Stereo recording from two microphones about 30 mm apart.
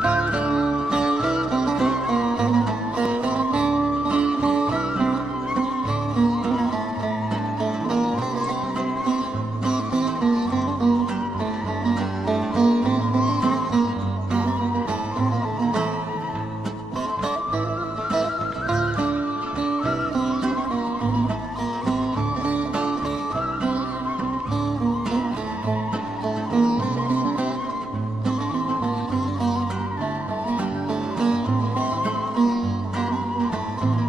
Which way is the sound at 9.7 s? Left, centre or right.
Right.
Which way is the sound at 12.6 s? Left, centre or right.
Right.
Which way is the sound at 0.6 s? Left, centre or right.
Right.